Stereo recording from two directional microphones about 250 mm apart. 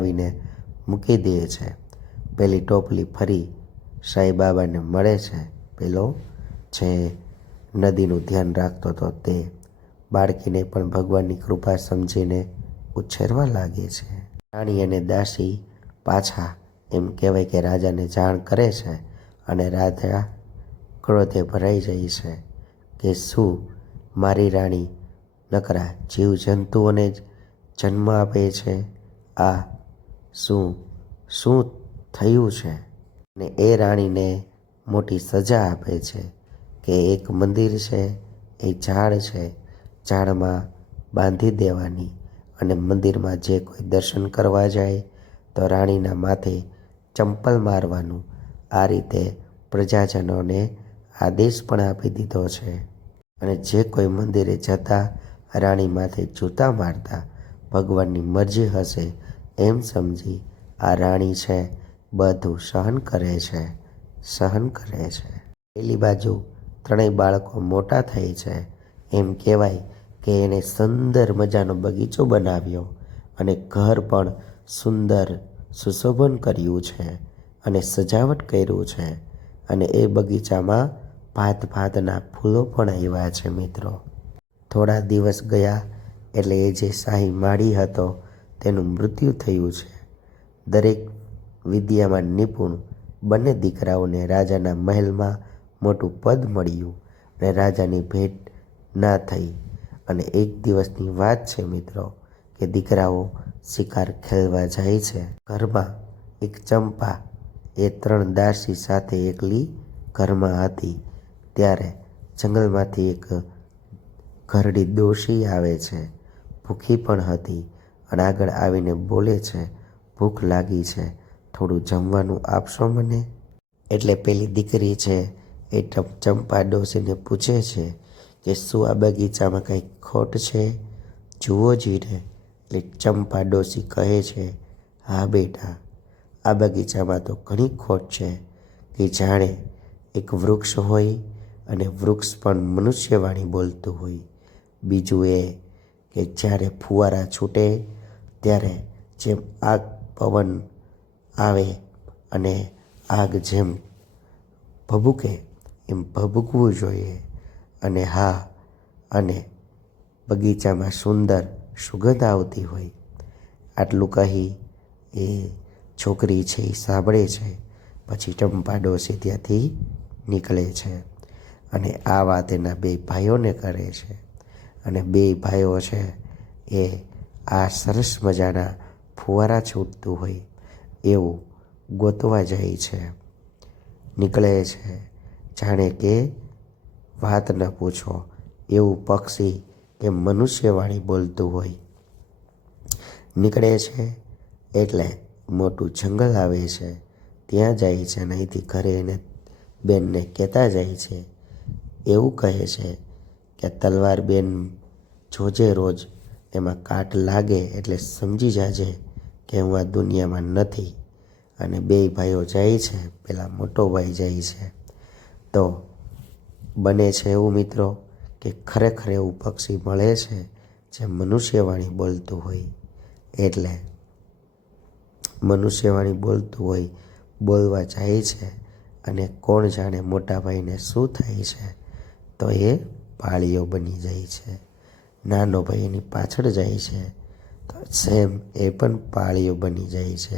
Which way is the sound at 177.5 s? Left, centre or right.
Centre.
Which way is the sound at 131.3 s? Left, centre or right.
Centre.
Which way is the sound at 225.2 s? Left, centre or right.
Centre.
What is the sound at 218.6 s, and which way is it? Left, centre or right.
Speech, centre.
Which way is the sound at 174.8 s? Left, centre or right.
Centre.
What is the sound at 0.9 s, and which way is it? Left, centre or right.
Speech, centre.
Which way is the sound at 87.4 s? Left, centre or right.
Centre.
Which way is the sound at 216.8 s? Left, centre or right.
Centre.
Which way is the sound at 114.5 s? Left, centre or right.
Centre.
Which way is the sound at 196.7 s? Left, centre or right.
Centre.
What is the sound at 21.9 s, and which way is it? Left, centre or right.
A man's voice, centre.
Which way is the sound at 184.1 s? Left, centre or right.
Centre.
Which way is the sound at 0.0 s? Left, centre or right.
Centre.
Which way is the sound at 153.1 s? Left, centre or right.
Centre.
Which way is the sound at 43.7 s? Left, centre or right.
Centre.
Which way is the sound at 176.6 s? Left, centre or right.
Centre.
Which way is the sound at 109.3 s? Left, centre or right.
Centre.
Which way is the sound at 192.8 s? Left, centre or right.
Centre.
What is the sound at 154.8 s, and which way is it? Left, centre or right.
A man's voice, centre.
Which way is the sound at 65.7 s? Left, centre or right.
Centre.